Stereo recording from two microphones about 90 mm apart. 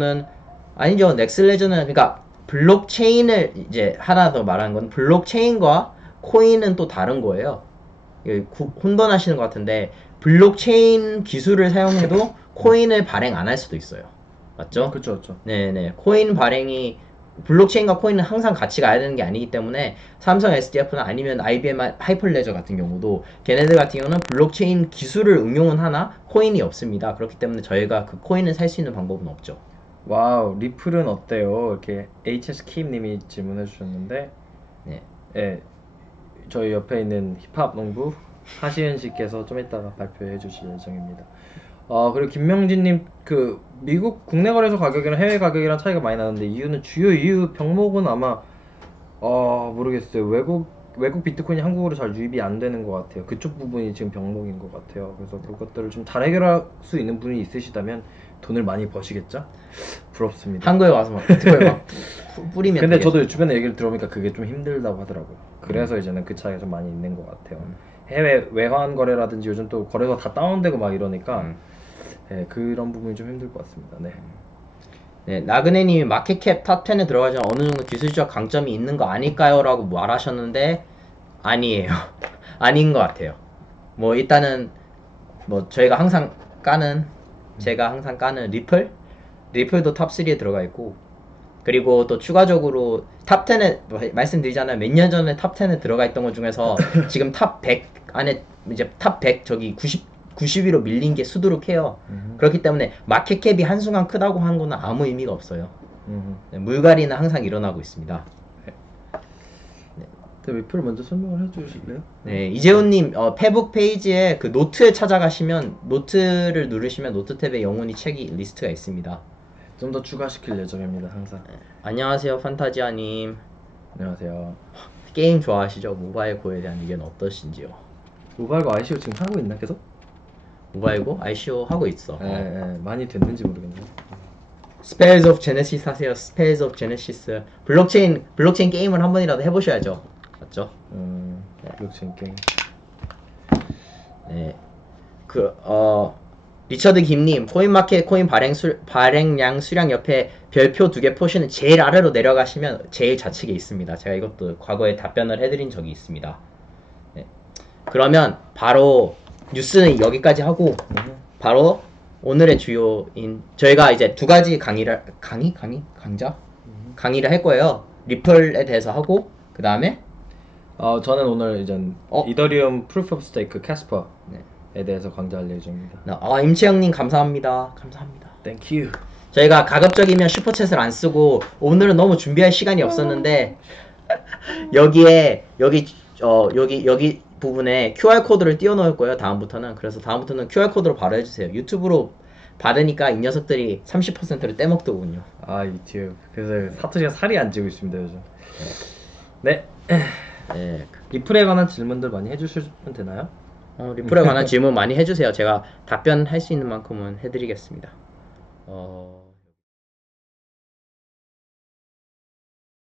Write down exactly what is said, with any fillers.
아니죠. 넥스트 레저는 그러니까 블록체인을 이제 하나 더 말하는 건 블록체인과 코인은 또 다른 거예요. 혼돈하시는 것 같은데 블록체인 기술을 사용해도 코인을 발행 안 할 수도 있어요. 맞죠? 그렇죠, 그렇죠. 네네. 코인 발행이 블록체인과 코인은 항상 같이 가야 되는 게 아니기 때문에 삼성 에스디에프나 아니면 아이비엠 하이퍼레저 같은 경우도 걔네들 같은 경우는 블록체인 기술을 응용은 하나 코인이 없습니다. 그렇기 때문에 저희가 그 코인을 살 수 있는 방법은 없죠. 와우, 리플은 어때요? 이렇게 에이치에스킴님이 질문해 주셨는데 네. 네, 저희 옆에 있는 힙합 농부 하시은 씨께서 좀 이따가 발표해 주실 예정입니다. 어, 그리고 김명진님, 그 미국 국내 거래소 가격이랑 해외 가격이랑 차이가 많이 나는데 이유는 주요 이유 병목은 아마 어 모르겠어요. 외국 외국 비트코인이 한국으로 잘 유입이 안 되는 것 같아요. 그쪽 부분이 지금 병목인 것 같아요. 그래서 그것들을 좀 잘 해결할 수 있는 분이 있으시다면 돈을 많이 버시겠죠? 부럽습니다. 한국에 와서 막 비트코인 막 뿌리면. 근데 되겠죠. 저도 주변에 얘기를 들어보니까 그게 좀 힘들다고 하더라고요. 그래서 음. 이제는 그 차이가 좀 많이 있는 것 같아요. 음. 해외 외환 거래라든지 요즘 또 거래소 다 다운되고 막 이러니까. 음. 네, 그런 부분이 좀 힘들 것 같습니다. 네. 네, 나그네님이 마켓캡 탑 텐에 들어가자면 어느 정도 기술적 강점이 있는 거 아닐까요? 라고 말하셨는데 아니에요. 아닌 것 같아요. 뭐 일단은 뭐 저희가 항상 까는 제가 항상 까는 리플? 리플도 탑 쓰리에 들어가 있고 그리고 또 추가적으로 탑 텐에 말씀드리잖아요. 몇 년 전에 탑 텐에 들어가 있던 것 중에서 지금 탑 백 안에 이제 탑 백 저기 구십 구십 위로 밀린 게 수두룩해요. 음흠. 그렇기 때문에 마켓캡이 한순간 크다고 하는 거는 아무 의미가 없어요. 네, 물갈이는 항상 일어나고 있습니다. 네. 네. 리플 먼저 설명을 해주실래요? 네, 이재훈님 어, 페북 페이지에 그 노트에 찾아가시면 노트를 누르시면 노트 탭에 영훈이 책이 리스트가 있습니다. 좀 더 추가시킬 예정입니다. 항상. 네. 안녕하세요 판타지아님. 안녕하세요. 게임 좋아하시죠? 모바일 고에 대한 의견 어떠신지요? 모바일고 아이씨오 지금 하고 있나 계속? 모바일고 아이씨오 하고 있어. 네, 네, 많이 됐는지 모르겠네요. Spells of Genesis 하세요. Spells of Genesis. 블록체인 블록체인 게임을 한 번이라도 해보셔야죠. 맞죠? 음, 네. 블록체인 게임. 네. 그 어 리처드 김님 코인마켓 코인 발행 수 발행량 수량 옆에 별표 두 개 표시는 제일 아래로 내려가시면 제일 좌측에 있습니다. 제가 이것도 과거에 답변을 해드린 적이 있습니다. 네. 그러면 바로 뉴스는 여기까지 하고 바로 오늘의 주요인 저희가 이제 두 가지 강의를 강의? 강의? 강좌? 강의를 할 거예요. 리플에 대해서 하고 그 다음에 어 저는 오늘 이제 어? 이더리움 프루프 오브 스테이크 캐스퍼에 네. 대해서 강좌할 예정입니다. 아 임채영님 감사합니다. 감사합니다. 땡큐. 저희가 가급적이면 슈퍼챗을 안 쓰고 오늘은 너무 준비할 시간이 없었는데 여기에 여기 어 여기 여기 부분에 큐알 코드를 띄워 놓을 거예요. 다음부터는. 그래서 다음부터는 큐알 코드로 바로 해주세요. 유튜브로 받으니까 이 녀석들이 삼십 퍼센트를 떼먹더군요. 아 유튜브. 그래서 사토시가 살이 안 찌고 있습니다 요즘. 네. 네. 리플에 관한 질문들 많이 해주시면 되나요? 어, 리플에 관한 질문 많이 해주세요. 제가 답변할 수 있는 만큼은 해드리겠습니다. 어...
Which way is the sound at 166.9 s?
5° left (ahead or behind).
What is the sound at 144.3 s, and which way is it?
Speech, 10° left (ahead or behind).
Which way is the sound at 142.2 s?
30° right (ahead or behind).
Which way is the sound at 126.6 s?
20° left (ahead or behind).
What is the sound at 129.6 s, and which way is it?
Speech, 15° right (ahead or behind).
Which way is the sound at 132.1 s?
10° right (ahead or behind).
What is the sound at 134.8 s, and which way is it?
Speech, 10° left (ahead or behind).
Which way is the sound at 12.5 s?
5° left (ahead or behind).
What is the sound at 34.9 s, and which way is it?
Speech, 10° left (ahead or behind).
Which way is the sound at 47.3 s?
15° right (ahead or behind).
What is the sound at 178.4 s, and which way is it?
Speech, 15° right (ahead or behind).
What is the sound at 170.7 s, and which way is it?
Speech, 15° right (ahead or behind).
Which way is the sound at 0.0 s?
10° left (ahead or behind).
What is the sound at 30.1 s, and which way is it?
Speech, 15° right (ahead or behind).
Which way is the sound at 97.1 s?
5° left (ahead or behind).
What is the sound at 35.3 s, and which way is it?
Speech, 15° right (ahead or behind).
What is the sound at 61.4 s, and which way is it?
Speech, 10° right (ahead or behind).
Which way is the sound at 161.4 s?
5° left (ahead or behind).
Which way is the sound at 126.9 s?
10° left (ahead or behind).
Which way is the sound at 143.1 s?
25° right (ahead or behind).